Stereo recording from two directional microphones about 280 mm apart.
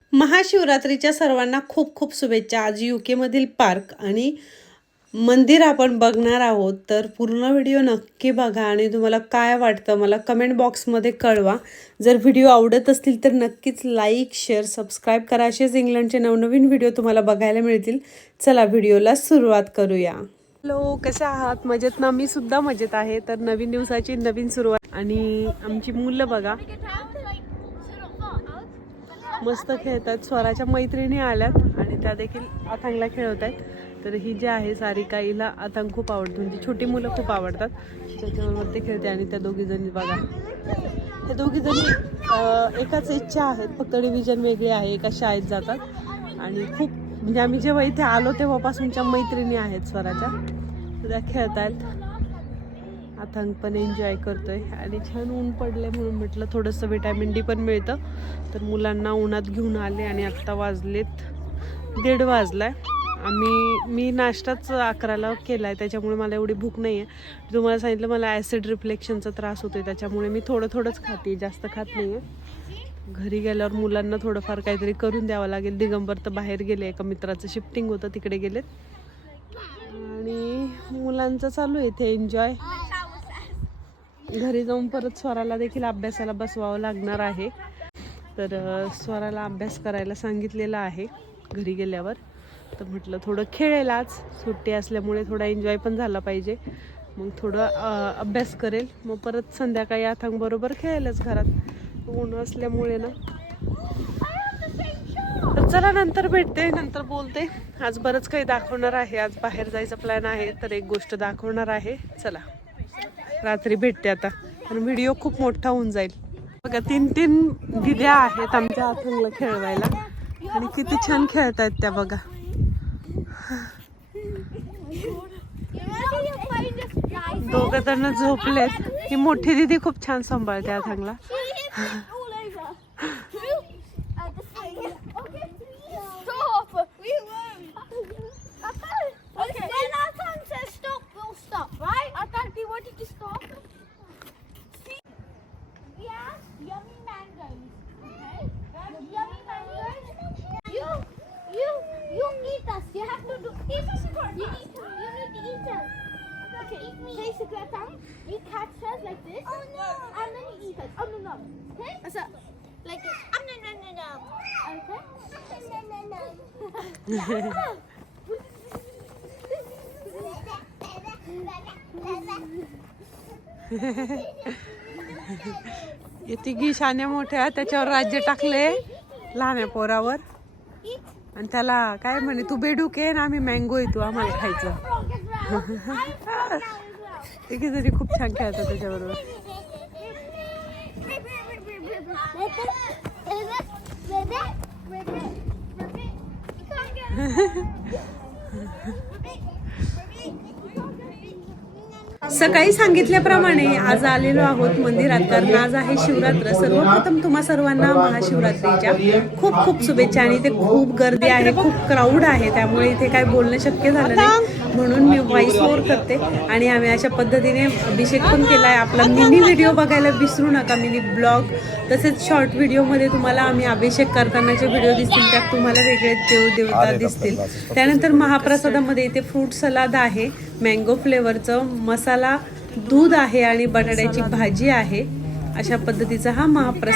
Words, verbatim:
महाशिवरात्रीच्या सर्वांना खूप खूप शुभेच्छा। आज यूकेमधील पार्क आणि मंदिर आपण बघणार आहोत, तर पूर्ण व्हिडिओ नक्की बघा आणि तुम्हाला काय वाटतं मला कमेंट बॉक्समध्ये कळवा। जर व्हिडिओ आवडत असतील तर नक्कीच लाईक शेअर सबस्क्राईब करा। असेच इंग्लंडचे नवनवीन व्हिडिओ तुम्हाला बघायला मिळतील। चला व्हिडिओला सुरुवात करूया। हॅलो, कसे आहात? मजेत ना? मी सुद्धा मजेत आहे। तर नवीन दिवसाची नवीन सुरुवात आणि आमची मुलं बघा मस्त खेळतात। स्वराच्या मैत्रिणी आल्यात आणि त्या देखील अथांगला खेळत आहेत। तर ही जी आहे सारिका, हिला अथांग खूप आवडतं, म्हणजे छोटी मुलं खूप आवडतात, त्याच्याबरोबर ते खेळते। आणि त्या दोघी जणी बघा, हे दोघी जणी एकाच इच्छा आहेत, फक्त डिव्हिजन वेगळे आहे, एका शाळेत जातात। आणि खूप म्हणजे आम्ही जेव्हा इथे आलो तेव्हापासूनच्या मैत्रिणी आहेत स्वराच्या, त्या खेळत आहेत। अथांग पण एन्जॉय करतोय आणि छान ऊन पडले म्हणून म्हटलं थोडंसं विटॅमिन डी पण मिळतं। तर मुलांना उन्हात घेऊन आले आणि आत्ता वाजलेत दीड वाजलाय। आम्ही मी नाश्ताच अकराला केला आहे, त्याच्यामुळे मला एवढी भूक नाही आहे। तुम्हाला सांगितलं मला ॲसिड रिफ्लेक्शनचा त्रास होतो, त्याच्यामुळे मी थोडं थोडंच खाते, जास्त खात नाही आहे। घरी गेल्यावर मुलांना थोडंफार काहीतरी करून द्यावं लागेल। दिगंबर तर बाहेर गेले, एका मित्राचं शिफ्टिंग होतं तिकडे गेलेत आणि मुलांचं चालू आहे इथे एन्जॉय। घरी जाऊन परत स्वराला देखील अभ्यासाला बसवावं लागणार आहे। तर स्वराला अभ्यास करायला सांगितलेला आहे घरी गेल्यावर। तर म्हटलं थोडं खेळेल, आज सुट्टी असल्यामुळे थोडा एन्जॉय पण झाला पाहिजे। मग थोडं अभ्यास करेल, मग परत संध्याकाळी अथांग बरोबर खेळेलच घरात, ऊन असल्यामुळे ना। तर चला नंतर भेटते, नंतर बोलते। आज बरंच काही दाखवणार आहे, आज बाहेर जायचा प्लॅन आहे, तर एक गोष्ट दाखवणार आहे। चला रात्री भेटते आता, पण व्हिडिओ खूप मोठा होऊन जाईल। बघा तीन तीन दिद्या आहेत आमच्या अथांगला खेळवायला आणि किती छान खेळत आहेत त्या बघा। दोघं जण झोपलेत। ही मोठी दिदी खूप छान सांभाळते अथांगला। Basically, a tongue, you catch us like this, oh, no. and then you eat us. Oh no no, okay? So, like this. Um, no no no no. Okay. No no no no. ये तिघी शाण्या मोठ्या त्याच्यावर राज्य टाकले लहान पोरावर आणि त्याला काय म्हणे, तू बेडूक आहे ना, आम्ही मँगो येतो आम्हाला खायचं। तिघी जरी खूप छान खेळतात त्याच्याबरोबर। सकाळी सांगितल्याप्रमाणे आज आलेलो आहोत मंदिरात, कारण आज आहे शिवरात्र। सर्वप्रथम तुम्हा सर्वांना महाशिवरात्रीच्या खूप खूप शुभेच्छा। आणि इथे खूप गर्दी आहे, खूप क्राऊड आहे, त्यामुळे इथे काय बोलणं शक्य झालं नाही, म्हणून मी व्हॉइस ओव्हर करते। आणि आम्ही अशा पद्धतीने अभिषेक पण केला आहे। आपला मिनी व्हिडिओ बघायला विसरू नका, मिनी ब्लॉग तसेच शॉर्ट व्हिडिओमध्ये तुम्हाला आम्ही अभिषेक करतानाचे व्हिडिओ दिसतील, त्यात तुम्हाला वेगळे देव देवता दिसतील। त्यानंतर महाप्रसादामध्ये इथे फ्रूट सलाद आहे, मँगो फ्लेवरचं, मसाला दूध आहे आणि बटाट्याची भाजी आहे। अशा पद्धतीचा हा महाप्रसाद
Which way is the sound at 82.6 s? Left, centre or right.
Centre.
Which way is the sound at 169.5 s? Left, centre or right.
Centre.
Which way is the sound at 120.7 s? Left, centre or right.
Centre.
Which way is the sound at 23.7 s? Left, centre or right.
Centre.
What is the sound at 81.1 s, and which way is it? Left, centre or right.
Speech, centre.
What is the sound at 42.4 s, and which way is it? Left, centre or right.
A woman's voice, centre.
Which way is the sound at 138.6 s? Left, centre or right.
Centre.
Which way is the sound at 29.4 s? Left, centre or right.
Centre.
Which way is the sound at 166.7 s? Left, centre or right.
Centre.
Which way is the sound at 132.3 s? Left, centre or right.
Centre.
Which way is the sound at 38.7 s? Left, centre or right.
Centre.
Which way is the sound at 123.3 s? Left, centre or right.
Centre.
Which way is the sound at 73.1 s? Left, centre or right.
Centre.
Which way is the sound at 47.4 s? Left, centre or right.
Centre.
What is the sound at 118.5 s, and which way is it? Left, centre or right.
Speech, centre.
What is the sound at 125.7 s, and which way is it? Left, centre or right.
Children playing, centre.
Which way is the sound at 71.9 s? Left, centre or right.
Left.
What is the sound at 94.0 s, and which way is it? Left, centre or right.
Speech, centre.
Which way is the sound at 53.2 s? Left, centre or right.
Centre.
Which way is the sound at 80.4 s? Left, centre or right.
Centre.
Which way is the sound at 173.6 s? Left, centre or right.
Centre.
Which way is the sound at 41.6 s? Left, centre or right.
Centre.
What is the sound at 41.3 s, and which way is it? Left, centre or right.
A woman's voice, centre.